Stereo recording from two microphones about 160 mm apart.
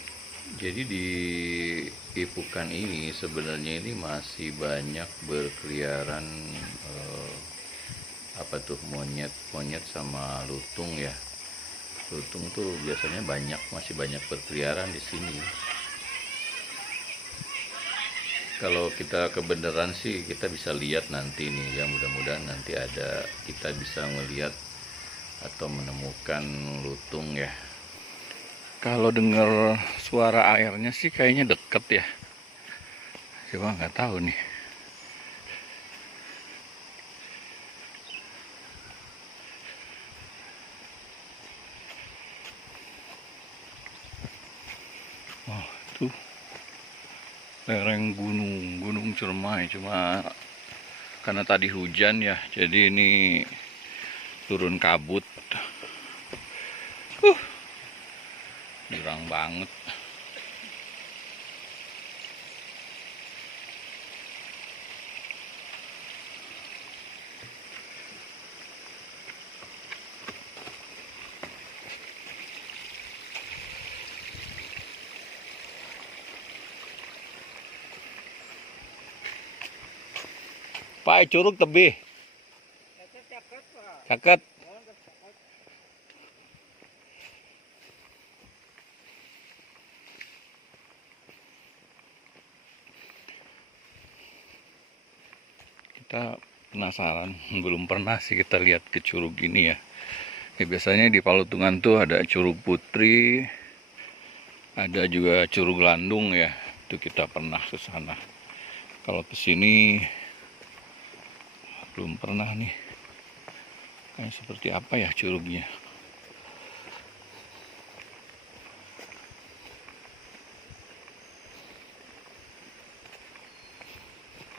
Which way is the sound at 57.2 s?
45° left (ahead or behind).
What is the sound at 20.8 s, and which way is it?
Speech, centre (ahead or behind).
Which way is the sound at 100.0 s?
30° left (ahead or behind).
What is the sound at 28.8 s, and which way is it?
Speech, 20° left (ahead or behind).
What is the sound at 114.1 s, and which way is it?
Speech, 45° left (ahead or behind).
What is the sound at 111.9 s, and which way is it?
Speech, 50° left (ahead or behind).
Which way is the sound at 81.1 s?
40° left (ahead or behind).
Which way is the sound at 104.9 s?
35° left (ahead or behind).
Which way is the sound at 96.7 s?
45° left (ahead or behind).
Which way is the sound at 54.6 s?
35° left (ahead or behind).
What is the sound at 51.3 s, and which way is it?
Speech, 30° left (ahead or behind).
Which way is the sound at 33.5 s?
20° left (ahead or behind).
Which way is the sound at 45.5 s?
40° left (ahead or behind).